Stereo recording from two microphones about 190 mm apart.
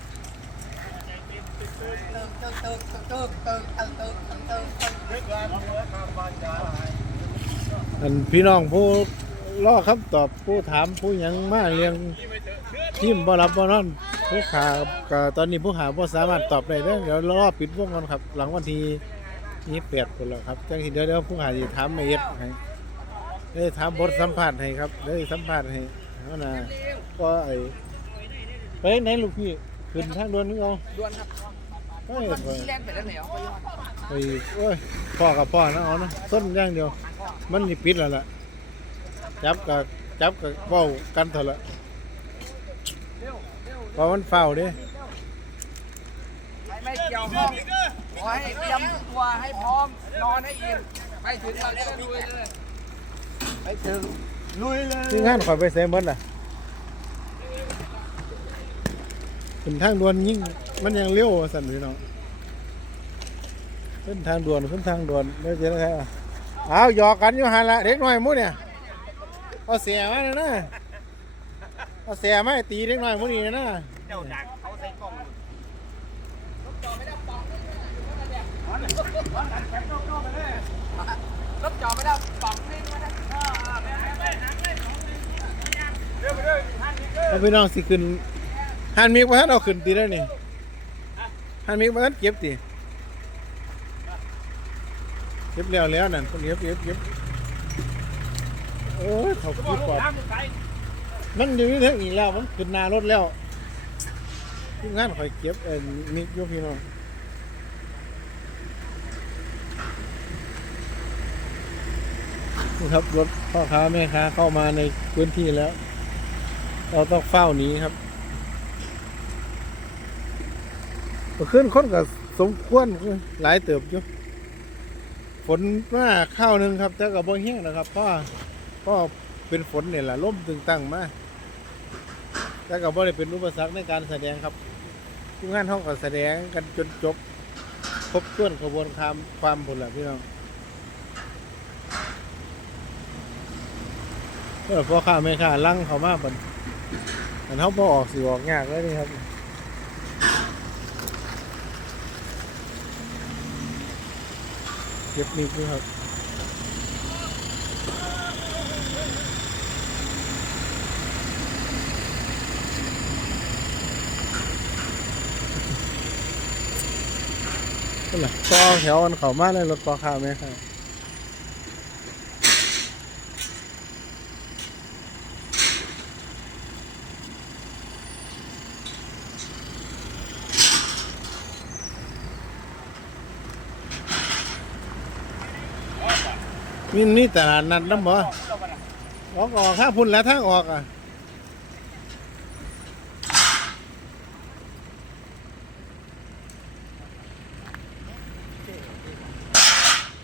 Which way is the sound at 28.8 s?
45° left (ahead or behind).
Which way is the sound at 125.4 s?
40° left (ahead or behind).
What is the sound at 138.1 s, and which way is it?
Speech, 45° left (ahead or behind).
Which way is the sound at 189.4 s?
45° left (ahead or behind).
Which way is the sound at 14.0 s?
60° right (ahead or behind).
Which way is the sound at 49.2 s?
25° left (ahead or behind).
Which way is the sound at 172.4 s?
65° right (ahead or behind).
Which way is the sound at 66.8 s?
15° left (ahead or behind).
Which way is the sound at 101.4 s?
40° left (ahead or behind).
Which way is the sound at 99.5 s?
35° left (ahead or behind).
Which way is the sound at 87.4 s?
45° left (ahead or behind).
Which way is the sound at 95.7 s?
35° left (ahead or behind).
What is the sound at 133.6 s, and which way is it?
Speech, 35° left (ahead or behind).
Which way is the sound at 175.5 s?
60° right (ahead or behind).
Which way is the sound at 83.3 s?
15° right (ahead or behind).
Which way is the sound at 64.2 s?
30° left (ahead or behind).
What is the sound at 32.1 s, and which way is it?
Speech, 45° left (ahead or behind).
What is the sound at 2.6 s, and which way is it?
Speech, 20° right (ahead or behind).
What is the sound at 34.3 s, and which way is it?
Speech, 65° right (ahead or behind).